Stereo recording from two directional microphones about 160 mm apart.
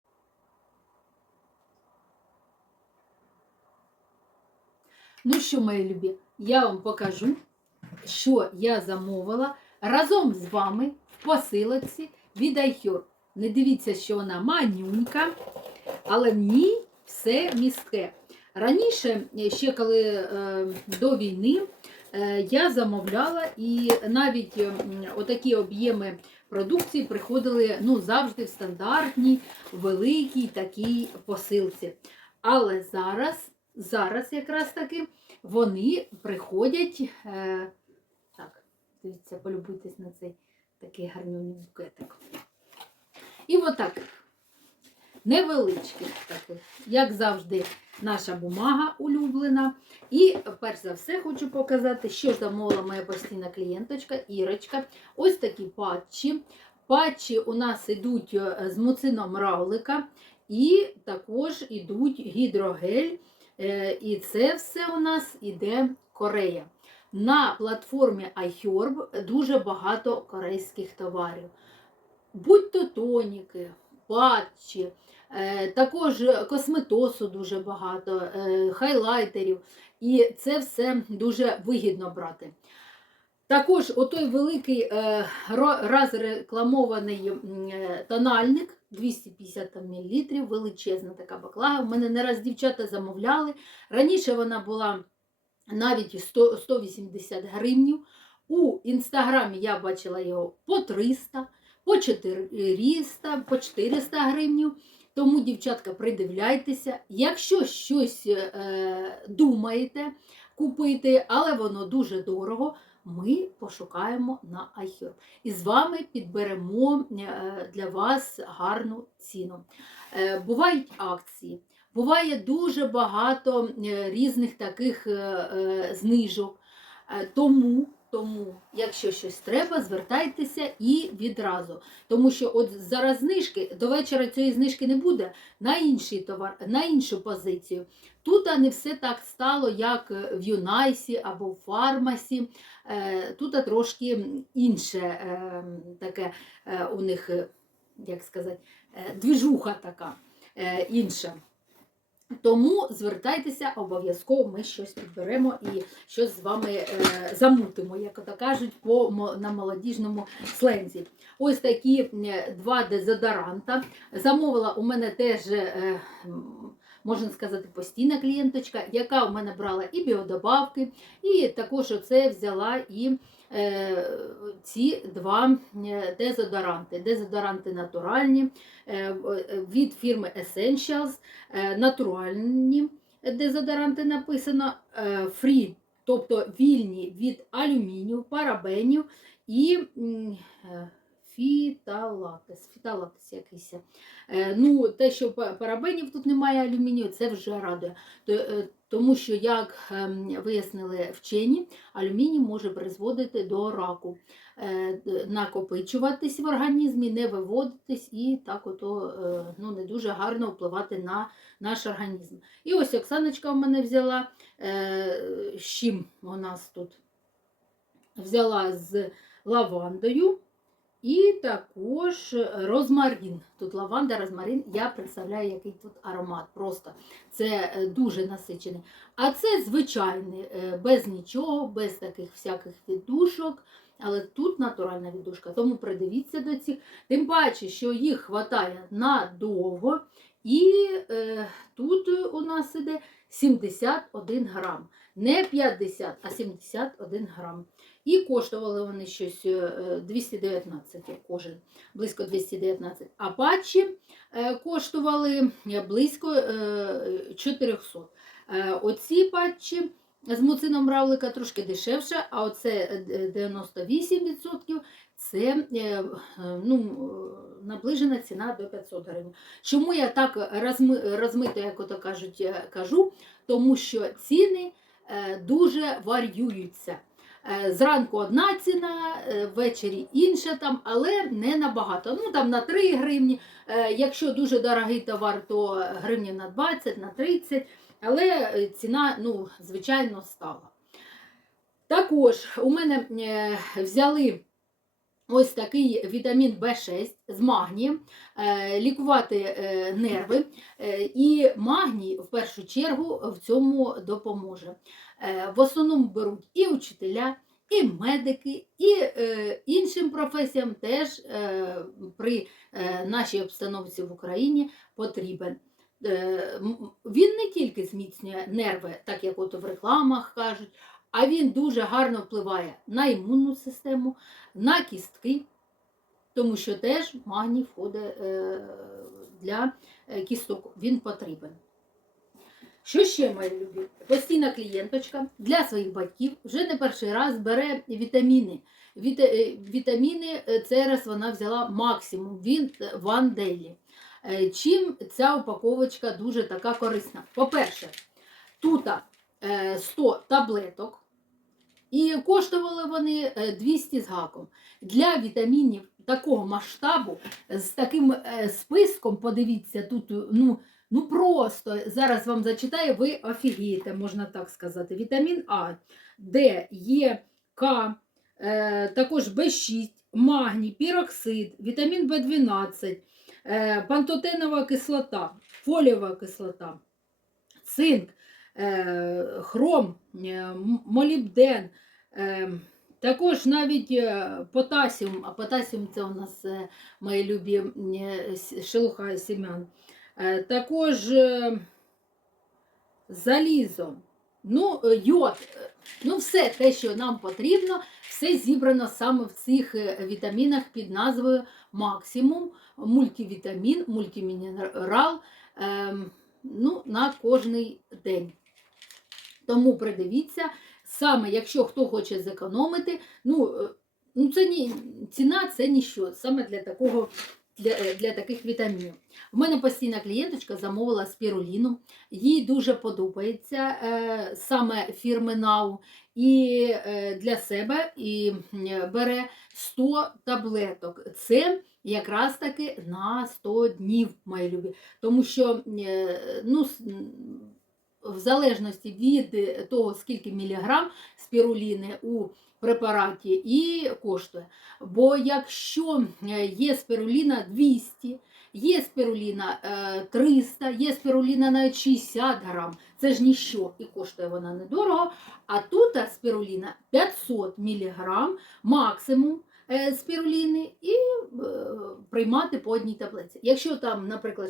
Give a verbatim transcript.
Ну що, мої любі, я вам покажу, що я замовила разом з вами в посилочці від iHerb. Не дивіться, що вона манюнька, але в ній все містке. Раніше, ще коли е, до війни, е, я замовляла, і навіть е, отакі об'єми продукції приходили ну, завжди в стандартній, великій такій посилці. Але зараз, зараз якраз таки вони приходять, е, так, дивіться, полюбуйтесь на цей такий гарний букетик. І отак, невеличкий такий, як завжди, наша бумага улюблена. І перш за все хочу показати, що замовила моя постійна клієнточка Ірочка. Ось такі патчі. Патчі у нас йдуть з муцином равлика і також йдуть гідрогель. І це все у нас іде Корея. На платформі iHerb дуже багато корейських товарів. Будь-то тоніки, патчі, також косметосу дуже багато, хайлайтерів. І це все дуже вигідно брати. Також отой великий розрекламований тональник, двісті п'ятдесят мілілітрів, величезна така баклага. В мене не раз дівчата замовляли. Раніше вона була навіть сто вісімдесят гривень. У інстаграмі я бачила його по триста, по чотириста, по чотириста гривень. Тому, дівчатка, придивляйтеся. Якщо щось е, думаєте купити, але воно дуже дорого, ми пошукаємо на iHerb. І з вами підберемо для вас гарну ціну. Е, бувають акції, буває дуже багато різних таких е, знижок. Е, тому Тому, якщо щось треба, звертайтеся і відразу. Тому що от зараз знижки, до вечора цієї знижки не буде на інший товар, на іншу позицію. Тут не все так стало, як в Юнайсі або в Фармасі. Тут трошки інше таке у них, як сказати, движуха така інша. Тому звертайтеся, обов'язково ми щось підберемо і щось з вами е, замутимо, як то кажуть, по, на молодіжному слензі. Ось такі два дезодоранта. Замовила у мене теж, е, можна сказати, постійна клієнточка, яка у мене брала і біодобавки, і також оце взяла і е, ці два дезодоранти. Дезодоранти натуральні, е, від фірми Essentials, е, натуральні дезодоранти написано, е, free, тобто вільні від алюмінію, парабенів і е, фіталатес, фіталатес якийсь. Е, ну, те, що парабенів тут немає, алюмінію, це вже радує. Тому що, як вияснили вчені, алюміній може призводити до раку, накопичуватись в організмі, не виводитись і так ото, ну, не дуже гарно впливати на наш організм. І ось Оксаночка в мене взяла, з чим у нас тут? Взяла з лавандою і також розмарин. Тут лаванда, розмарин, я представляю, який тут аромат. Просто це дуже насичений. А це звичайний, без нічого, без таких всяких віддушок. Але тут натуральна віддушка, тому придивіться до цих. Тим паче, що їх вистачає надовго. І е, тут у нас іде сімдесят один грам. Не п'ятдесят, а сімдесят один грам. І коштували вони щось двісті дев'ятнадцять кожен, близько двісті дев'ятнадцять. А патчі коштували близько чотириста. Оці патчі з муцином равлика трошки дешевше, а оце дев'яносто вісім відсотків, це ну, наближена ціна до п'ятсот гривень. Чому я так розми, розмито, як ото кажуть, кажу? Тому що ціни дуже варіюються. Зранку одна ціна, ввечері інша, там, але не набагато. Ну, там на три гривні. Якщо дуже дорогий товар, то гривні на двадцять, на тридцять. Але ціна, ну, звичайно, стала. Також у мене взяли ось такий вітамін Б шість з магнієм, лікувати нерви. І магній, в першу чергу, в цьому допоможе. В основному беруть і учителя, і медики, і іншим професіям теж при нашій обстановці в Україні потрібен. Він не тільки зміцнює нерви, так як от в рекламах кажуть, а він дуже гарно впливає на імунну систему, на кістки, тому що теж магній входить для кісток, він потрібен. Що ще, мої любі? Постійна клієнточка для своїх батьків вже не перший раз бере вітаміни. Віта... Вітаміни, цей раз вона взяла максимум від One Daily. Чим ця упаковочка дуже така корисна? По-перше, тут сто таблеток, і коштували вони двісті з гаком. Для вітамінів такого масштабу, з таким списком, подивіться, тут, ну, ну просто, зараз вам зачитаю, ви офігієте, можна так сказати. Вітамін А, Д, Е, К, е, також Б шість, магній, піроксид, вітамін Б дванадцять, е, пантотенова кислота, фолієва кислота, цинк, е, хром, е, молібден, е, також навіть потасіум, а потасіум це у нас, е, мої любі, е, шелуха сім'ян. Також залізо, ну, йод, ну все те, що нам потрібно, все зібрано саме в цих вітамінах під назвою Максимум, мультивітамін, мультимінерал, ну, на кожний день. Тому придивіться, саме якщо хто хоче зекономити, ну, ну це ні, ціна це ніщо, саме для такого Для, для таких вітамінів. У мене постійна клієнточка замовила спіруліну. Їй дуже подобається е, саме фірми Нау. І е, для себе і бере сто таблеток. Це якраз таки на сто днів, мої любі. Тому що, е, ну, в залежності від того, скільки міліграм спіруліни у препараті і коштує. Бо якщо є спіруліна двісті, є спіруліна триста, є спіруліна навіть шістдесят грам, це ж ніщо, і коштує вона недорого, а тут спіруліна п'ятсот міліграм, максимум спіруліни, і приймати по одній таблетці. Якщо там, наприклад,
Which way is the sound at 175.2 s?
Centre (ahead or behind).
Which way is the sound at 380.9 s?
10° right (ahead or behind).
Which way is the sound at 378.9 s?
5° right (ahead or behind).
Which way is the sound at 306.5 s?
Centre (ahead or behind).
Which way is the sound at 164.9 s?
Centre (ahead or behind).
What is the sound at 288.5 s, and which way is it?
Speech, centre (ahead or behind).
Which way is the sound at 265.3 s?
5° right (ahead or behind).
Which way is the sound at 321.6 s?
Centre (ahead or behind).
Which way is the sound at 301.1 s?
Centre (ahead or behind).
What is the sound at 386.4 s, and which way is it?
Speech, centre (ahead or behind).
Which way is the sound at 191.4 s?
5° right (ahead or behind).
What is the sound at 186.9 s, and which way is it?
A woman's voice, centre (ahead or behind).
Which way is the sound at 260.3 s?
5° right (ahead or behind).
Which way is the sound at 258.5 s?
5° right (ahead or behind).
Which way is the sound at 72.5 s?
Centre (ahead or behind).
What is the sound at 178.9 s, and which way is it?
A woman's voice, 5° right (ahead or behind).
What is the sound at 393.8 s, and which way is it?
Speech, 10° right (ahead or behind).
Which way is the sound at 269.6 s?
Centre (ahead or behind).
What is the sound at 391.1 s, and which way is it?
Speech, 5° right (ahead or behind).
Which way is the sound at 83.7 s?
Centre (ahead or behind).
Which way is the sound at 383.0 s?
5° right (ahead or behind).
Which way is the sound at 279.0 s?
5° right (ahead or behind).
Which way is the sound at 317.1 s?
Centre (ahead or behind).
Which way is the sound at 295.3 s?
Centre (ahead or behind).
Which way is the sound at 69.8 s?
Centre (ahead or behind).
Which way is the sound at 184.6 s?
5° right (ahead or behind).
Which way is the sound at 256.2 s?
5° right (ahead or behind).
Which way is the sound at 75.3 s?
5° left (ahead or behind).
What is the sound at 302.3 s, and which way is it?
Speech, centre (ahead or behind).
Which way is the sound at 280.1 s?
Centre (ahead or behind).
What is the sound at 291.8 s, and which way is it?
Speech, centre (ahead or behind).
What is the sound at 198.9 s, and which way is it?
A woman's voice, centre (ahead or behind).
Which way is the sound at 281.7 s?
Centre (ahead or behind).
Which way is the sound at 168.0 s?
Centre (ahead or behind).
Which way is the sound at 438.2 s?
Centre (ahead or behind).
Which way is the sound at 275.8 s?
Centre (ahead or behind).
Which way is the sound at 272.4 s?
Centre (ahead or behind).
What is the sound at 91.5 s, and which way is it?
Speech, centre (ahead or behind).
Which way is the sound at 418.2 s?
Centre (ahead or behind).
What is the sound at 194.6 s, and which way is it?
A woman's voice, centre (ahead or behind).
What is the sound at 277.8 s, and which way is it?
Speech, centre (ahead or behind).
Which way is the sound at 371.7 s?
10° right (ahead or behind).